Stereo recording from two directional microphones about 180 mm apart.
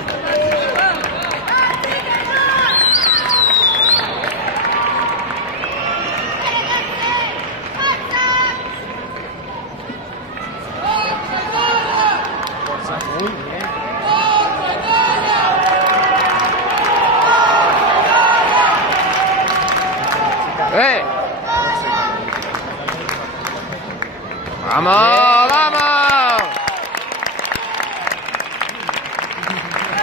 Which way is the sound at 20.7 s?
5° left (ahead or behind).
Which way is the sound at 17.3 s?
25° right (ahead or behind).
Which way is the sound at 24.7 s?
10° left (ahead or behind).